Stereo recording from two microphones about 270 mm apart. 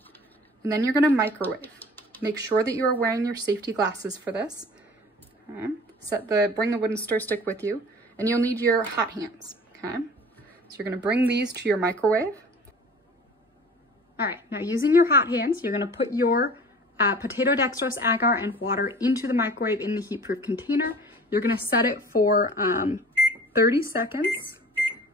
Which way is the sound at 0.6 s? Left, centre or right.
Centre.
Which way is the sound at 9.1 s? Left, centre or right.
Centre.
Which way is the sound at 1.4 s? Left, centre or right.
Centre.